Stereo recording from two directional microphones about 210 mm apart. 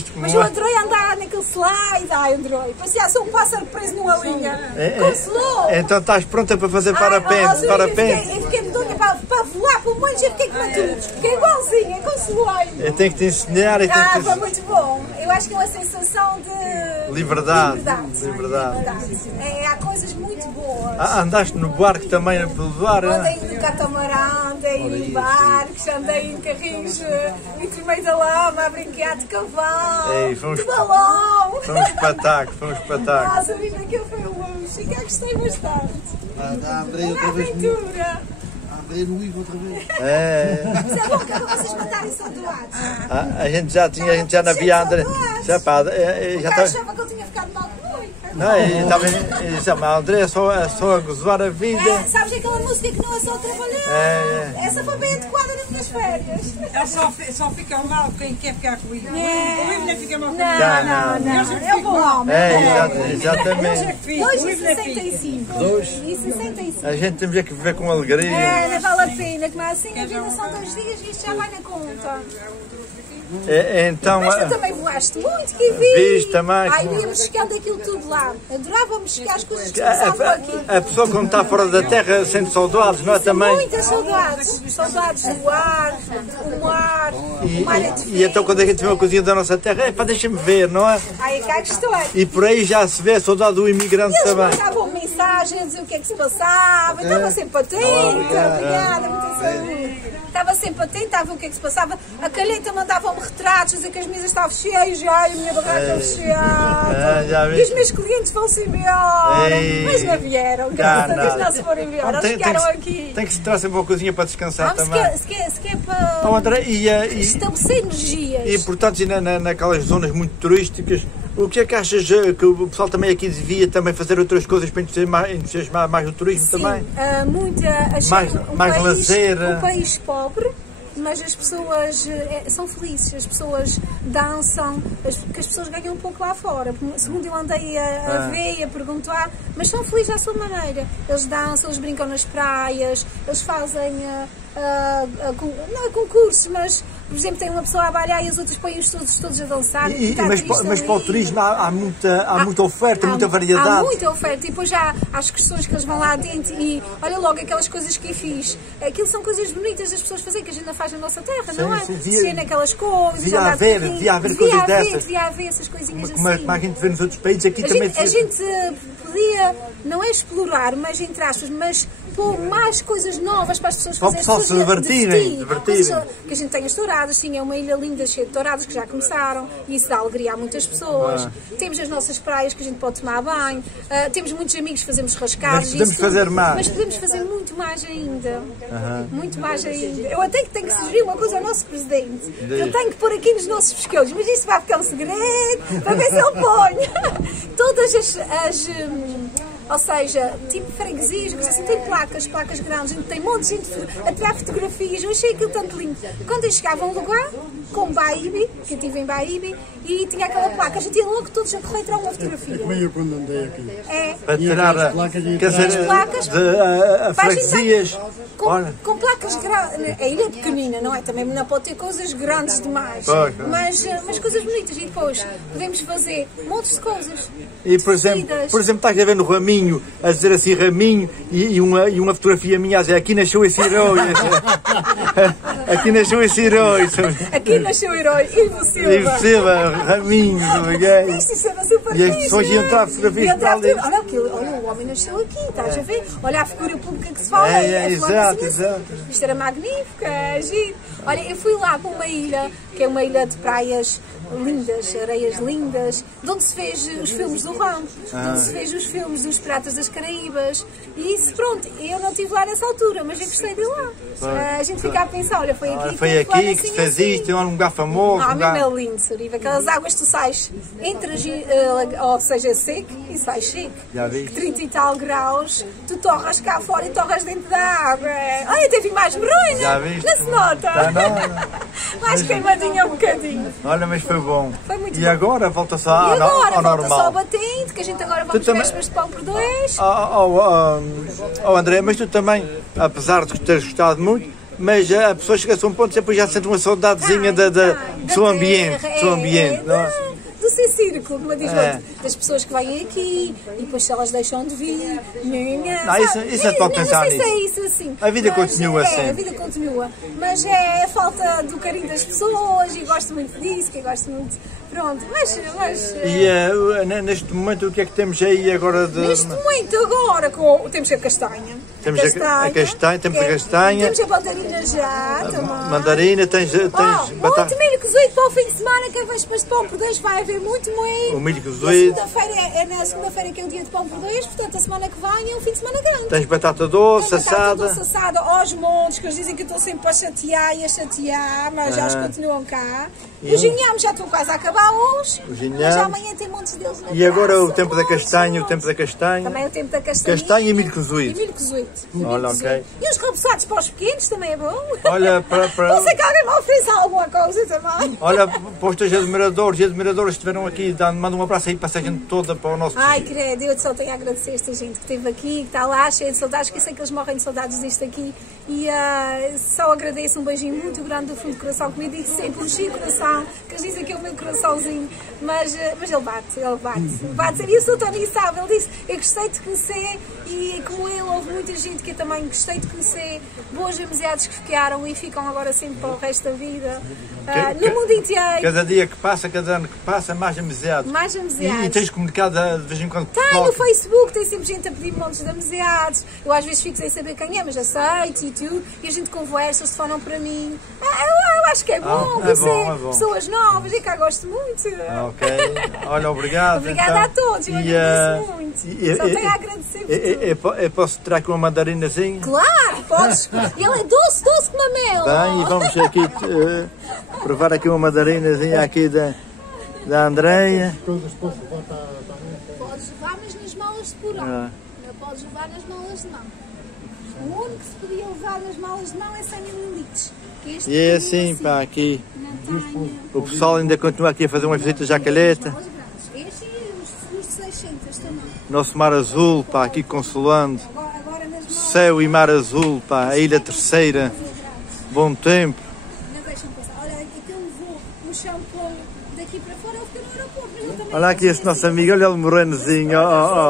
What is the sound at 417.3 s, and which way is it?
A man's voice, 15° left (ahead or behind).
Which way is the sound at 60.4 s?
10° right (ahead or behind).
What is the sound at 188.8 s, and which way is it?
A woman's voice, 10° right (ahead or behind).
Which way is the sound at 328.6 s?
15° right (ahead or behind).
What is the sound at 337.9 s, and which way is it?
A woman's voice, 30° right (ahead or behind).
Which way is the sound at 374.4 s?
5° right (ahead or behind).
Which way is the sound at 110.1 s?
15° right (ahead or behind).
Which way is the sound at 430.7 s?
40° left (ahead or behind).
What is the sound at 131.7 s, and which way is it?
A woman's voice, 10° right (ahead or behind).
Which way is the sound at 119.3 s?
Centre (ahead or behind).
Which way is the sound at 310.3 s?
15° right (ahead or behind).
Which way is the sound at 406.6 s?
10° right (ahead or behind).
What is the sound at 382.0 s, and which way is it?
A woman's voice, 10° right (ahead or behind).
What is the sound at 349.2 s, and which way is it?
A woman's voice, 10° right (ahead or behind).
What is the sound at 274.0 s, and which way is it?
A woman's voice, 10° right (ahead or behind).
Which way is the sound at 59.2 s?
30° right (ahead or behind).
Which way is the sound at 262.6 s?
10° right (ahead or behind).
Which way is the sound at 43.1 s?
Centre (ahead or behind).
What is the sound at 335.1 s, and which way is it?
A woman's voice, 25° right (ahead or behind).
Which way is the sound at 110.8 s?
Centre (ahead or behind).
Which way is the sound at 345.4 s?
20° left (ahead or behind).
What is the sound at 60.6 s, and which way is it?
A man's voice, 5° left (ahead or behind).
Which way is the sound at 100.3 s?
Centre (ahead or behind).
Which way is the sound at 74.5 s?
10° right (ahead or behind).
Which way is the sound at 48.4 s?
Centre (ahead or behind).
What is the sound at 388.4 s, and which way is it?
A woman's voice, 5° left (ahead or behind).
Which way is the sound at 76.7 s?
15° right (ahead or behind).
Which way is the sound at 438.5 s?
5° left (ahead or behind).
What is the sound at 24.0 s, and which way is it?
Child singing, 10° right (ahead or behind).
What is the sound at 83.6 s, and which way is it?
Speech, 10° right (ahead or behind).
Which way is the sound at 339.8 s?
35° right (ahead or behind).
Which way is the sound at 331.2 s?
Centre (ahead or behind).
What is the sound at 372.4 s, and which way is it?
A woman's voice, 10° right (ahead or behind).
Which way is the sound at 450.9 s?
10° left (ahead or behind).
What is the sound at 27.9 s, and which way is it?
A man's voice, 10° right (ahead or behind).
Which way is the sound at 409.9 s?
10° left (ahead or behind).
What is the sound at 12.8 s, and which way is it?
A woman's voice, 5° right (ahead or behind).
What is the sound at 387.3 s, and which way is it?
A woman's voice, 10° right (ahead or behind).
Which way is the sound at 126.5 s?
10° right (ahead or behind).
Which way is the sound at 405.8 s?
Centre (ahead or behind).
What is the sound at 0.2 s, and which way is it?
A woman's voice, 5° right (ahead or behind).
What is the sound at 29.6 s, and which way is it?
A man's voice, 10° right (ahead or behind).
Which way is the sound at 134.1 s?
10° right (ahead or behind).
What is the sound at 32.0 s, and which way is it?
A man's voice, centre (ahead or behind).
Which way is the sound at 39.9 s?
5° right (ahead or behind).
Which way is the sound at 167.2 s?
10° right (ahead or behind).